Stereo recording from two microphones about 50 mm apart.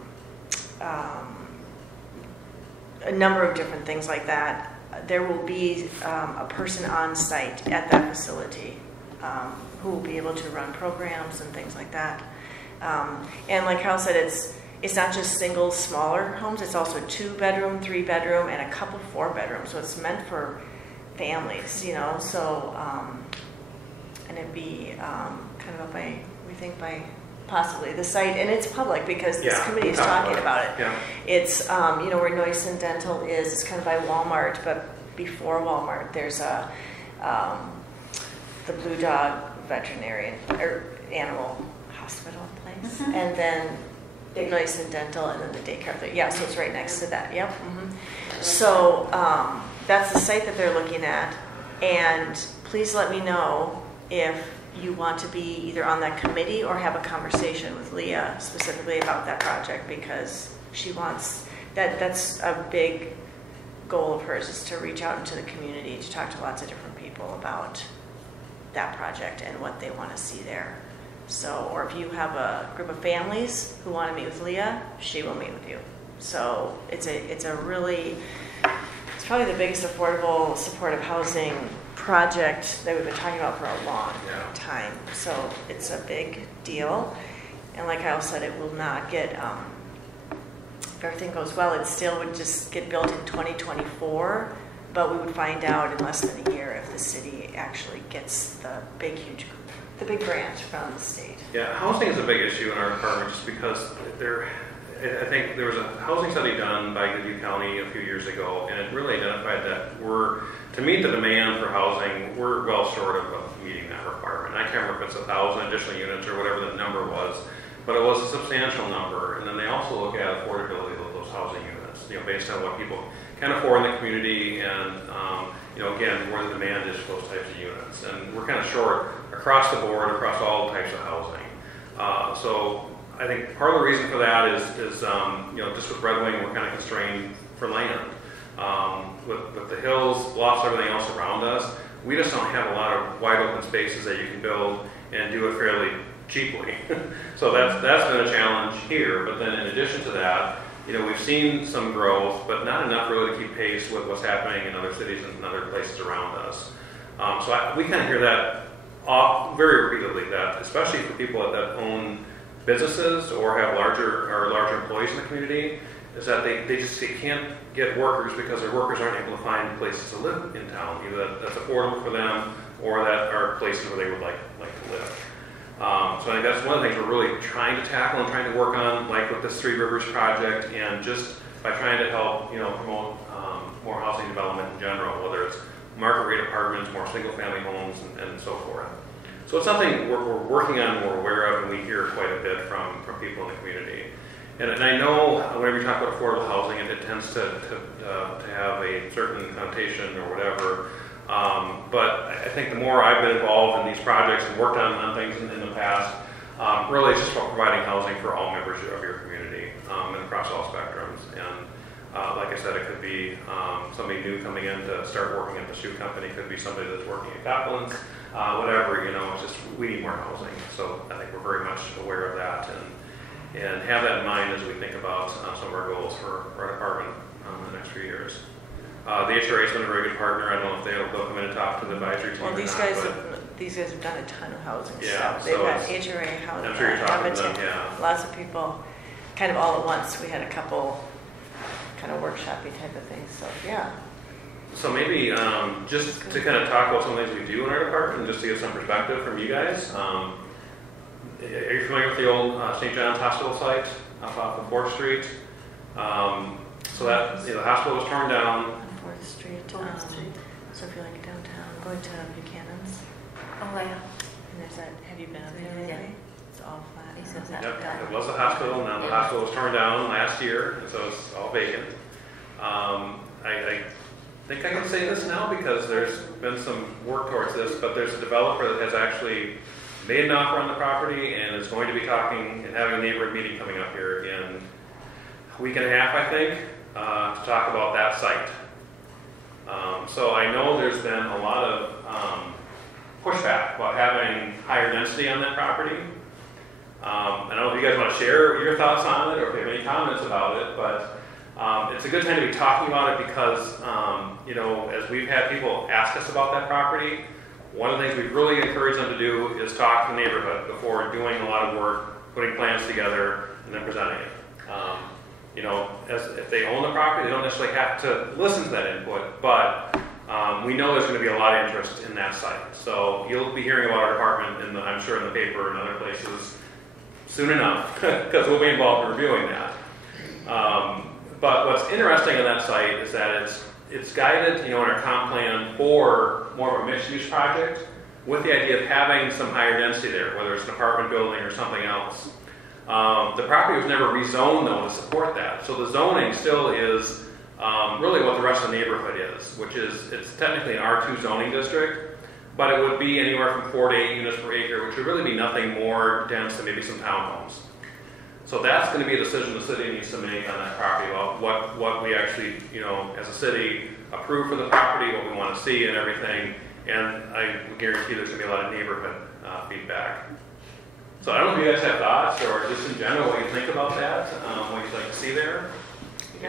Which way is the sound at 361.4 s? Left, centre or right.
Right.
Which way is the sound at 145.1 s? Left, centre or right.
Right.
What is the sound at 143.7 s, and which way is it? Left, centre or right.
A man's voice, right.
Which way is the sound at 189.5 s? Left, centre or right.
Right.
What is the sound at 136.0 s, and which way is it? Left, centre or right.
A man's voice, right.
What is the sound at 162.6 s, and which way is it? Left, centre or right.
A man's voice, right.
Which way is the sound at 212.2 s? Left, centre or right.
Right.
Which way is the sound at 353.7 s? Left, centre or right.
Right.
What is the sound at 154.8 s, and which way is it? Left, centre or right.
A man's voice, right.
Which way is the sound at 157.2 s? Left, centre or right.
Right.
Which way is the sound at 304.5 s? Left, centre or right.
Right.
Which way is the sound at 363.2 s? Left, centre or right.
Right.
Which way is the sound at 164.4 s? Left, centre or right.
Right.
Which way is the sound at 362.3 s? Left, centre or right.
Centre.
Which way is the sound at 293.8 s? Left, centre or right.
Centre.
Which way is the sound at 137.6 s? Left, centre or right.
Right.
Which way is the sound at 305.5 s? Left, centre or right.
Centre.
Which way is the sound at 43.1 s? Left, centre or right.
Centre.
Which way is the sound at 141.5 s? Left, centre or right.
Right.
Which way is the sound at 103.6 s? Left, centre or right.
Right.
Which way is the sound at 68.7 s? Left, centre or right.
Centre.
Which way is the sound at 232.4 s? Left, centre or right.
Centre.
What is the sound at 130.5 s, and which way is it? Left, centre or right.
Speech, centre.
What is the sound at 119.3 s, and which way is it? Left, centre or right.
A man's voice, centre.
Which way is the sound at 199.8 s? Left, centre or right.
Right.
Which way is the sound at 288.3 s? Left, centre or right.
Right.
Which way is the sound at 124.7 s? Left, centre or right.
Centre.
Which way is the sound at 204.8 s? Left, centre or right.
Centre.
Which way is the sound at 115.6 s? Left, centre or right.
Right.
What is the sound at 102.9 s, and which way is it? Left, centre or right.
Speech, centre.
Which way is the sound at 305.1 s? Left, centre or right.
Centre.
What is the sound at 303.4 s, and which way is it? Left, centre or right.
Speech, right.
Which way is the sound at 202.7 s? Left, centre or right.
Centre.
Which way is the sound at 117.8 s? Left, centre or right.
Right.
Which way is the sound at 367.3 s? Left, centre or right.
Right.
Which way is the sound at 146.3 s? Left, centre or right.
Right.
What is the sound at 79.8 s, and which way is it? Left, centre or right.
A woman's voice, centre.